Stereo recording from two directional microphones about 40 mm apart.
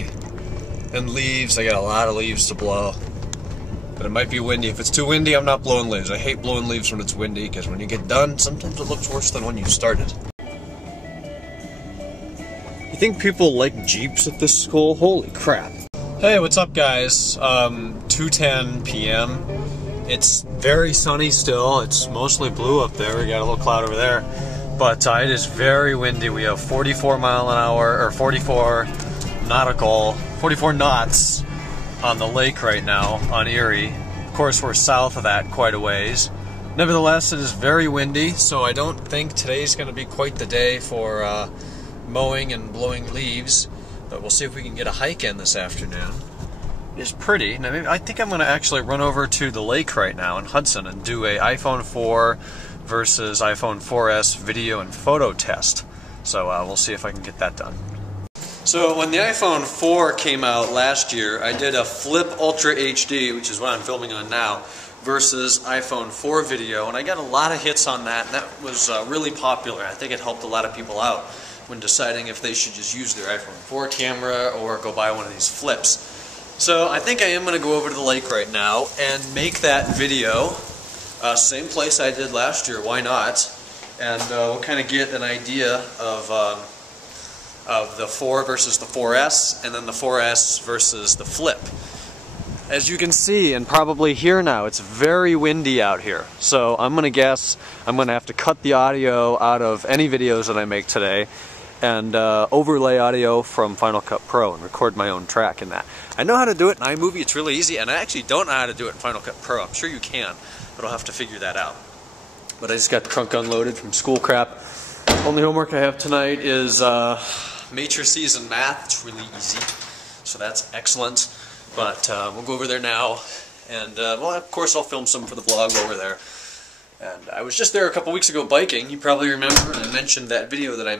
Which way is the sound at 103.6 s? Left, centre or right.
Right.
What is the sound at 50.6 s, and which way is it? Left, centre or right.
Speech, centre.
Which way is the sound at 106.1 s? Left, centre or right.
Right.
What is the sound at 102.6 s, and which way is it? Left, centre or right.
Speech, right.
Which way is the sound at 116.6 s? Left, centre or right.
Right.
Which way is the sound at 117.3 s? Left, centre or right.
Centre.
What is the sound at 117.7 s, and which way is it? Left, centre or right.
Speech, centre.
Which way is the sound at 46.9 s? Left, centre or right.
Centre.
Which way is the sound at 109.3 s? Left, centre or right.
Centre.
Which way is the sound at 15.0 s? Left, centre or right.
Right.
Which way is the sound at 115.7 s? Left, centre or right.
Right.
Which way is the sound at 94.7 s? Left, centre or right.
Centre.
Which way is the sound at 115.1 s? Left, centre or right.
Right.